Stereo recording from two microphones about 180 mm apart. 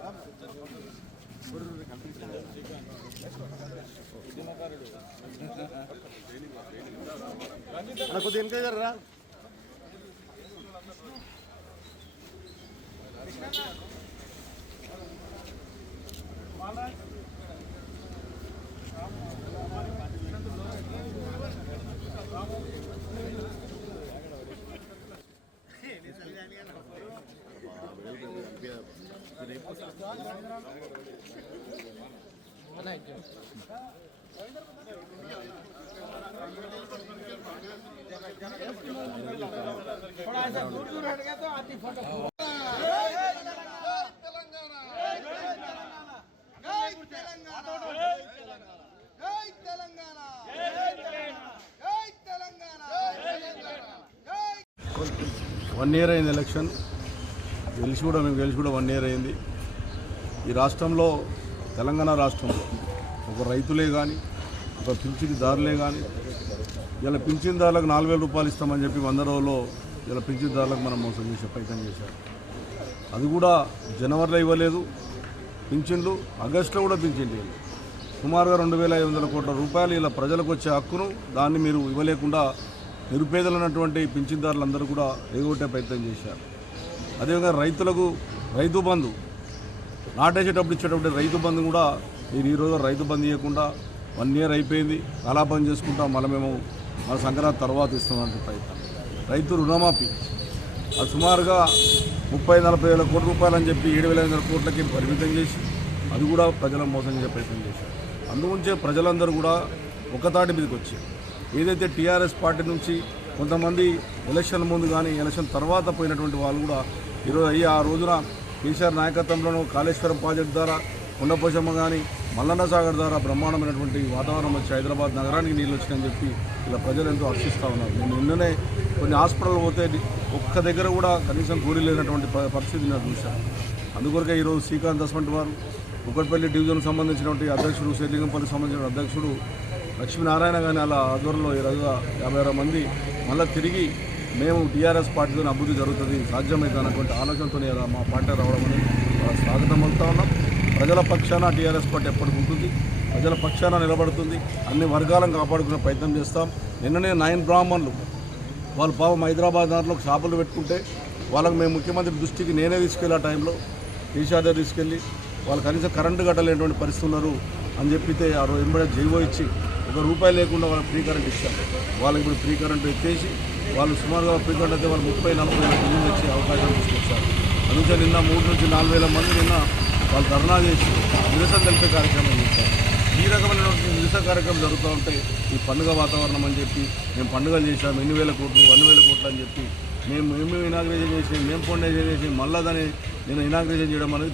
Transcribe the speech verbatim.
కొద్దిగా వెనక జరరా. थोड़ा ऐसा दूर दूर हट गया तो आती फोटो. వన్ ఇయర్ అయింది ఎలక్షన్ గెలిచి కూడా మేము గెలిచి కూడా వన్ ఇయర్ అయింది. ఈ రాష్ట్రంలో తెలంగాణ రాష్ట్రంలో ఒక రైతులే కానీ ఒక పింఛన్దారులే కానీ ఇలా పింఛన్దారులకు నాలుగు వేల రూపాయలు ఇస్తామని చెప్పి వంద రోజుల్లో ఇలా పింఛన్దారులకు మనం మోసం చేసే ప్రయత్నం చేశారు. అది కూడా జనవరిలో ఇవ్వలేదు పింఛన్లు, ఆగస్టులో కూడా పింఛన్ లేదు. సుమారుగా రెండు వేల ఐదు వందల కోట్ల రూపాయలు ఇలా ప్రజలకు వచ్చే హక్కును దాన్ని మీరు ఇవ్వలేకుండా నిరుపేదలైనటువంటి పింఛన్దారులందరూ కూడా ఎగొట్టే ప్రయత్నం చేశారు. అదేవిధంగా రైతులకు రైతు బంధు నాటేసేటప్పుడు ఇచ్చేటప్పుడు రైతు బంధు కూడా మీరు ఈరోజు రైతు బంధు ఇవ్వకుండా వన్ ఇయర్ అయిపోయింది, కలాపం చేసుకుంటాం, మళ్ళీ మేము మన సంక్రాంతి తర్వాత ఇస్తామంటే ప్రయత్నం. రైతు రుణమాఫీ అది సుమారుగా ముప్పై నలభై వేల కోట్ల రూపాయలు అని చెప్పి ఏడు వేల ఐదు వందల కోట్లకి పరిమితం చేసి అది కూడా ప్రజలను మోసం చేసే ప్రయత్నం చేశారు. అందుగురించే ప్రజలందరూ కూడా ఒకతాటి మీదకి వచ్చి ఏదైతే టీఆర్ఎస్ పార్టీ నుంచి కొంతమంది ఎలక్షన్ ముందు కానీ ఎలక్షన్ తర్వాత పోయినటువంటి వాళ్ళు కూడా ఈరోజు అయ్యి ఆ రోజున కేసీఆర్ నాయకత్వంలోనూ కాళేశ్వరం ప్రాజెక్టు ద్వారా కొండపోచమ్మ కానీ మల్లన్న సాగర్ ద్వారా బ్రహ్మాండమైనటువంటి వాతావరణం వచ్చి హైదరాబాద్ నగరానికి నీళ్ళు వచ్చినాయని చెప్పి ఇలా ప్రజలు ఎంతో హర్షిస్తూ ఉన్నారు. నేను నిన్ననే కొన్ని హాస్పిటల్ పోతే ఒక్క దగ్గర కూడా కనీసం కూలీ లేనటువంటి పరిస్థితి నేను చూశాను. అందుకొరకే ఈరోజు శ్రీకాంత్ దస్మంటి వారు కుక్కట్పల్లి డివిజన్కు సంబంధించినటువంటి అధ్యక్షుడు, శ్రీలింగంపల్లికి సంబంధించిన అధ్యక్షుడు లక్ష్మీనారాయణ కానీ అలా ఆధ్వర్యంలో ఈరోజు యాభై ఆరు మంది మళ్ళీ తిరిగి మేము టీఆర్ఎస్ పార్టీతో అభివృద్ధి జరుగుతుంది సాధ్యమైతే అన్నటువంటి ఆలోచనతో మా పార్టీ రావడం అనేది స్వాగతం పలుకుతా ఉన్నాం. ప్రజల పక్షాన టీఆర్ఎస్ పార్టీ ఎప్పటికి ఉంటుంది, ప్రజల పక్షాన నిలబడుతుంది, అన్ని వర్గాలను కాపాడుకునే ప్రయత్నం చేస్తాం. నిన్ననే నైన్ బ్రాహ్మణులు వాళ్ళు పాపం హైదరాబాద్ దాంట్లో షాపులు పెట్టుకుంటే వాళ్ళకి మేము ముఖ్యమంత్రి దృష్టికి నేనే తీసుకెళ్ళి ఆ టైంలో కేసీఆర్ దగ్గర తీసుకెళ్ళి వాళ్ళు కనీసం కరెంటు కట్టలేనటువంటి పరిస్థితి ఉన్నారు అని చెప్పితే ఆ రోజు వెంబడే జైవో ఇచ్చి ఒక రూపాయి లేకుండా వాళ్ళకి ఫ్రీ కరెంట్ ఇచ్చారు. వాళ్ళకి ఇప్పుడు ఫ్రీ కరెంట్ ఎత్తేసి వాళ్ళు సుమారుగా ఫ్రీ కరెంట్ అయితే వాళ్ళు ముప్పై నలభై వేల బిల్లులు వచ్చే అవకాశం తీసుకొచ్చారు. అందుకే నిన్న మూడు నుంచి నాలుగు వేల మంది నిన్న వాళ్ళు ధర్నా చేసి నిరసన తెలిపే కార్యక్రమం చేశారు. ఈ రకమైనటువంటి నిరసన కార్యక్రమం జరుగుతూ ఉంటే ఈ పండుగ వాతావరణం అని చెప్పి మేము పండుగలు చేశాము, ఎన్ని వేల కోట్లు అన్ని వేల కోట్లు అని చెప్పి మేము మేము ఇనాగ్రేషన్ చేసి మేము ఫౌండేషన్ చేసి మళ్ళీ దాన్ని నేను ఇనాగ్రేషన్ చేయడం అనేది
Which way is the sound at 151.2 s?
5° left (ahead or behind).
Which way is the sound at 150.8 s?
10° left (ahead or behind).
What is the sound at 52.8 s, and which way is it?
Chatter, 25° left (ahead or behind).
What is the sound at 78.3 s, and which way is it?
A man's voice, 10° left (ahead or behind).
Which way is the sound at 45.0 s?
5° left (ahead or behind).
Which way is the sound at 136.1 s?
10° left (ahead or behind).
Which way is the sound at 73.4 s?
10° left (ahead or behind).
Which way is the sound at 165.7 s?
5° left (ahead or behind).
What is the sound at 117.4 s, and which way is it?
Speech, 10° left (ahead or behind).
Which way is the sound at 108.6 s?
10° left (ahead or behind).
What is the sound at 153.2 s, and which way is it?
A man's voice, 5° left (ahead or behind).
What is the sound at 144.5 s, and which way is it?
Speech, 10° left (ahead or behind).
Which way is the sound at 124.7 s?
10° left (ahead or behind).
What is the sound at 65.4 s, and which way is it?
A man's voice, 10° left (ahead or behind).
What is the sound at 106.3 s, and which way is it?
A man's voice, 10° left (ahead or behind).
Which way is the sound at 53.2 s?
10° left (ahead or behind).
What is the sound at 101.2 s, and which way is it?
A man's voice, 5° left (ahead or behind).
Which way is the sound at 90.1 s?
5° left (ahead or behind).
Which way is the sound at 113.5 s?
10° left (ahead or behind).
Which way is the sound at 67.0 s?
15° left (ahead or behind).